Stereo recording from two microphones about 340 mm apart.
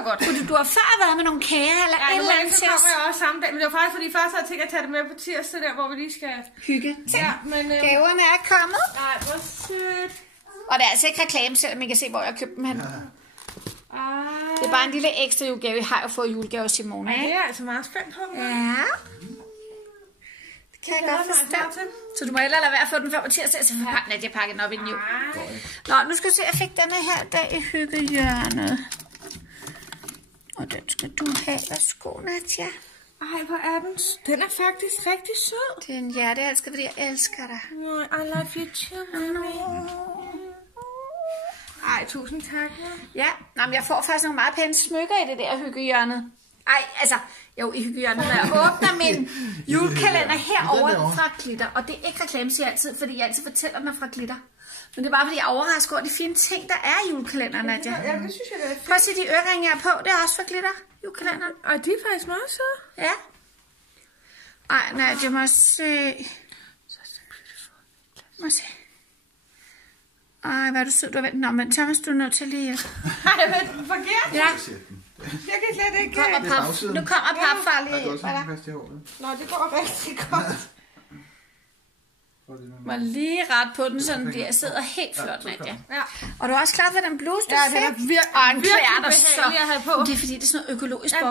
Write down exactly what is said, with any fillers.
Godt. Fordi du har før været med nogle kager eller ja, et eller andet til os. Ja, nu kommer jeg også samme dag. Men det var faktisk, fordi først havde jeg tænkt at tage det med på tirsdag der, hvor vi lige skal hygge. Ja, men øh... gaverne er kommet. Nej, hvor sødt. Og det er altså ikke reklame, selvom I kan se, hvor jeg købte dem hen. Ja. Det er bare en lille ekstra julegave. Vi har jo fået julegave til Simone. Ja, det er altså meget spændt på. Ja. Det kan jeg godt forstå. Så du må hellere lade være at få den før på tirsdag, så får ja. jeg pakket den op i den jul. Nå, nu skal jeg se, at jeg fik denne her der i hyggehjørnet. Og den skal du have. Værsgo, Nadja. Ej, hvor er den? Den er faktisk rigtig sød. Det er en hjerteelsker, fordi jeg elsker dig. I love you too. Ej, tusind tak. Ja, Nå, men jeg får faktisk nogle meget pæne smykker i det der hyggehjørnet. Ej, altså, jo, i hyggehjørnet, når jeg åbner min julekalender herovre fra Glitter. Og det er ikke reklame, siger jeg altid, fordi jeg altid fortæller mig fra Glitter. Men det er bare, fordi jeg overrasker over de fine ting, der er i julekalenderen, Nadja. Ja, det synes jeg, det er fint. Prøv at se, de øreringe, jeg er på, det er også fra Glitter, julekalenderen. Og de er faktisk meget søde. Ja. Ej, Nadja, må se. Må se. Ej, hvad er du sød, du har ventet. Nå, men Thomas, du er nødt til lige... Ej, jeg ved den forkert. Ja. Jeg kan slet ikke... Nu kommer pap, nu kommer papfar lige. Nå, det går rigtig godt. Må lige ret på den, så den bliver, sidder helt flot, Nadja. Ja. Og du er også klar for den bluse, du fik? Ja, det er virkelig, virkelig behageligt at have på. Det er fordi, det er sådan noget økologisk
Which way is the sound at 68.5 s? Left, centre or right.
Centre.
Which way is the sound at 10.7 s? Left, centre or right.
Centre.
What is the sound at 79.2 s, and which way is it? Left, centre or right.
A woman's voice, centre.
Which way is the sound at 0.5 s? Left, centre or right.
Centre.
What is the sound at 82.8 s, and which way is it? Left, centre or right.
A woman's voice, centre.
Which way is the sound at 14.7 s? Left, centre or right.
Centre.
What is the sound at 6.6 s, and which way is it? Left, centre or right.
A woman's voice, left.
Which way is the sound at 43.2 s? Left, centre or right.
Centre.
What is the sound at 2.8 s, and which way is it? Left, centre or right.
A woman's voice, centre.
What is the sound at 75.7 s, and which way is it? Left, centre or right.
A woman's voice, centre.